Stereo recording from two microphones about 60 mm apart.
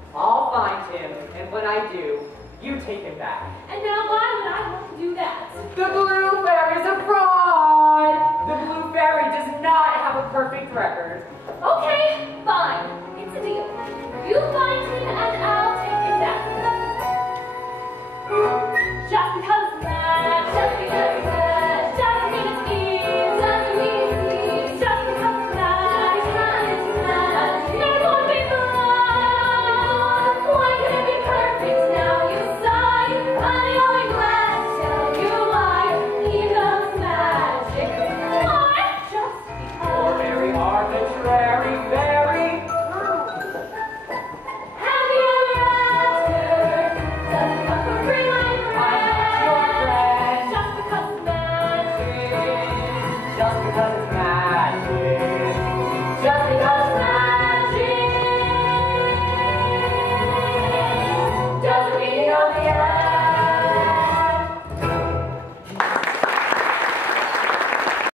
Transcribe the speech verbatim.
I'll find him, and when I do, you take him back. And now why would I want to do that? The Blue Fairy's a fraud! The Blue Fairy does not have a perfect record. Okay, fine. It's a deal. You find him, and I'll take him back. Just because it's mad, just because it's mad, doesn't mean it's easy, doesn't mean it's easy. Just because it's mad, it's mad, it's mad. It won't be fun. Why can it be perfect now? You sigh. I'm only glad to tell you why. Ego's magic. Why? Just because. You're very arbitrary, very. Have you ever asked her? Does it come for free, my friend? Just because it's magic. Just because it's magic. Just because it's magic. Doesn't mean you know the end.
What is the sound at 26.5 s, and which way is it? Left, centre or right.
Music, right.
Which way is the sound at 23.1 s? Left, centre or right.
Right.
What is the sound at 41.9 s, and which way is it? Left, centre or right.
Music, right.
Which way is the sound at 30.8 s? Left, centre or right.
Right.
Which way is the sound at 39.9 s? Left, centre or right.
Right.